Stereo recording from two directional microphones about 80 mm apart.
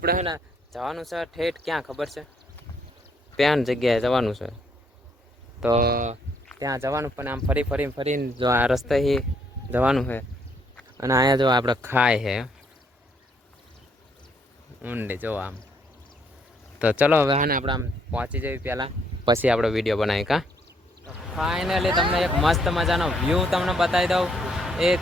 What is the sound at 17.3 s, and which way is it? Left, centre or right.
Speech, right.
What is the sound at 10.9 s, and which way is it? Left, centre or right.
Speech, right.